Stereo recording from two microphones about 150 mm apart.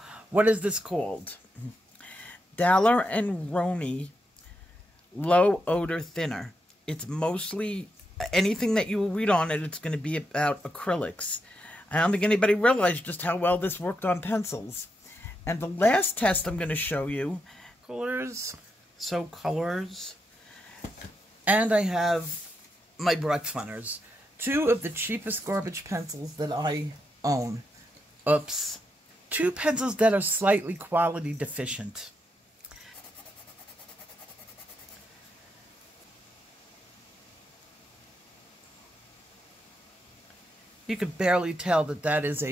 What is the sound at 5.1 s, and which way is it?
Speech, 10° left (ahead or behind).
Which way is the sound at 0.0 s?
10° right (ahead or behind).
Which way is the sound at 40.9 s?
5° right (ahead or behind).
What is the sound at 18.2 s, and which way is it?
Speech, 20° right (ahead or behind).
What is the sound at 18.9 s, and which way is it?
Speech, centre (ahead or behind).